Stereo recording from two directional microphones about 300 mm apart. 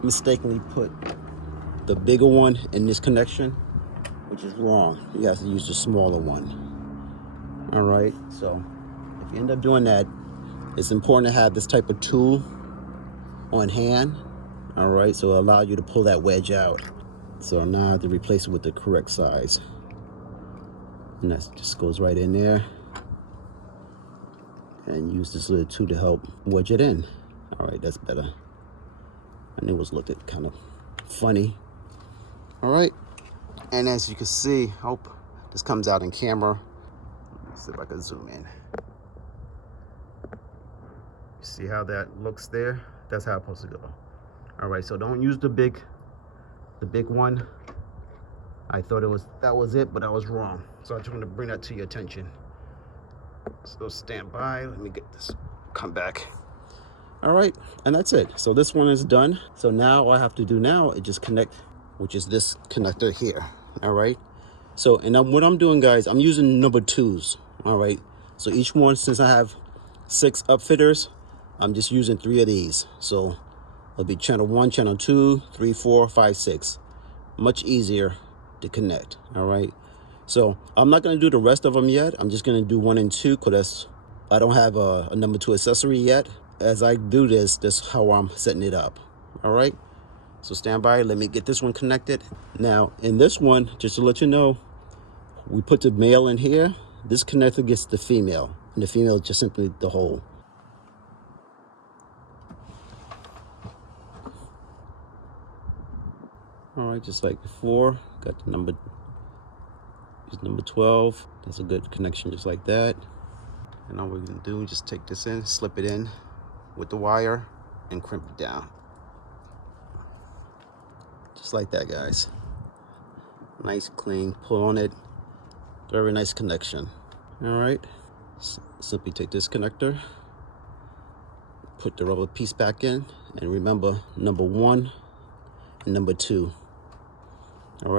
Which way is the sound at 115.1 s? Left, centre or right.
Centre.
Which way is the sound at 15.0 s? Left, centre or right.
Right.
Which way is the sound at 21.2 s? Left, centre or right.
Centre.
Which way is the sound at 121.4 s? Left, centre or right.
Centre.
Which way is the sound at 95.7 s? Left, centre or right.
Centre.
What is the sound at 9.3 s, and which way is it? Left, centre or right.
Speech, right.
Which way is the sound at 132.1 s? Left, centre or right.
Centre.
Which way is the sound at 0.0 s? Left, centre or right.
Right.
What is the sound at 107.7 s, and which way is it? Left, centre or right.
Speech, right.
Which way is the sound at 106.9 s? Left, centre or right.
Centre.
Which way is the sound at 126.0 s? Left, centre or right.
Centre.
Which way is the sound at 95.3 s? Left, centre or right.
Right.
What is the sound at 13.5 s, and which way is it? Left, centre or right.
Speech, centre.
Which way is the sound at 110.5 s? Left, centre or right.
Centre.